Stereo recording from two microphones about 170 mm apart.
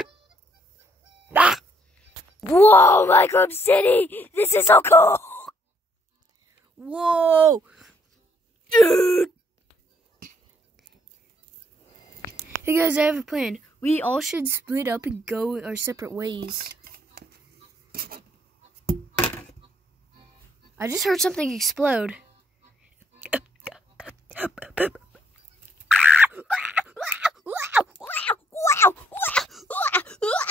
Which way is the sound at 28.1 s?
10° left (ahead or behind).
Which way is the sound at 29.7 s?
10° left (ahead or behind).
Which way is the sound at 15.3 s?
5° right (ahead or behind).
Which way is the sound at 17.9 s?
60° right (ahead or behind).